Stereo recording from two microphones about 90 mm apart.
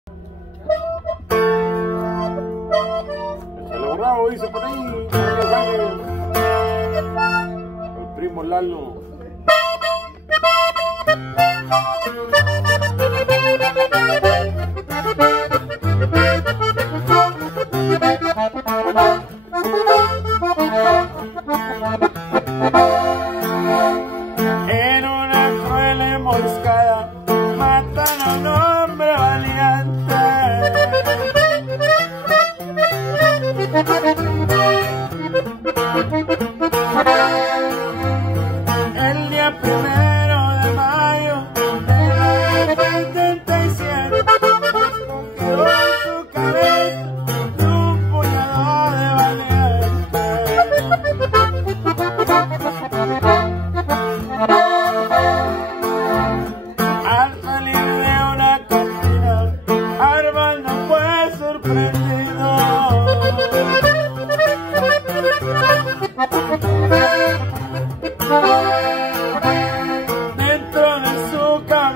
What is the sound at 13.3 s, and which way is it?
Accordion, 5° left (ahead or behind).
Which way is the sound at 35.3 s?
20° left (ahead or behind).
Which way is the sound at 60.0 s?
50° right (ahead or behind).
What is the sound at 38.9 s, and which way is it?
Music, 55° right (ahead or behind).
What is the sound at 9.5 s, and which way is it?
Accordion, 10° left (ahead or behind).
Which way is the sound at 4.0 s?
45° right (ahead or behind).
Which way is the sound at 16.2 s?
5° left (ahead or behind).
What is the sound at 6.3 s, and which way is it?
Music, 15° left (ahead or behind).